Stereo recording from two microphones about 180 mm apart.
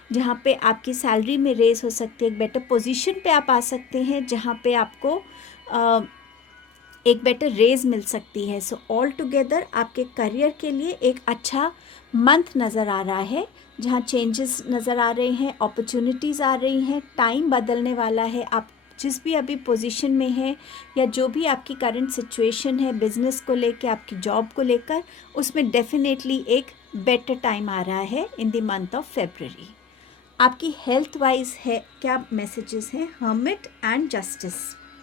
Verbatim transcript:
जहाँ पे आपकी सैलरी में रेस हो सकती है, एक बेटर पोजीशन पे आप आ सकते हैं जहाँ पे आपको आ, एक बेटर रेज मिल सकती है। सो ऑल टुगेदर आपके करियर के लिए एक अच्छा मंथ नज़र आ रहा है, जहाँ चेंजेस नज़र आ रहे हैं, अपॉर्चुनिटीज़ आ रही हैं, टाइम बदलने वाला है। आप जिस भी अभी पोजीशन में है या जो भी आपकी करंट सिचुएशन है बिज़नेस को लेकर, आपकी जॉब को लेकर, उसमें डेफिनेटली एक बेटर टाइम आ रहा है in the month of February. आपकी हेल्थ वाइज है क्या मैसेजेस हैं? Hermit and justice.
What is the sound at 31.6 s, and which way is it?
A woman's voice, 60° left (ahead or behind).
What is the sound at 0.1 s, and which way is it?
A woman's voice, 40° left (ahead or behind).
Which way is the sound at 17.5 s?
30° left (ahead or behind).